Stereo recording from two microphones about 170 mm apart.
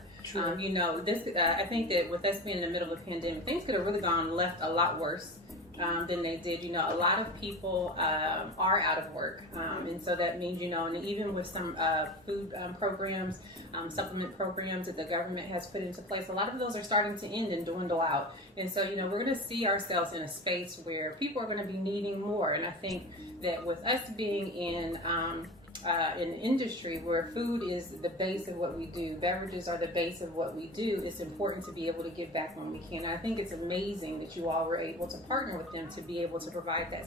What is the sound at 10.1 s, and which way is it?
A woman's voice, 25° right (ahead or behind).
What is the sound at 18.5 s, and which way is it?
A woman's voice, 25° right (ahead or behind).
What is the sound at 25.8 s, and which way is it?
A woman's voice, 30° right (ahead or behind).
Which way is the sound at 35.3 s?
25° right (ahead or behind).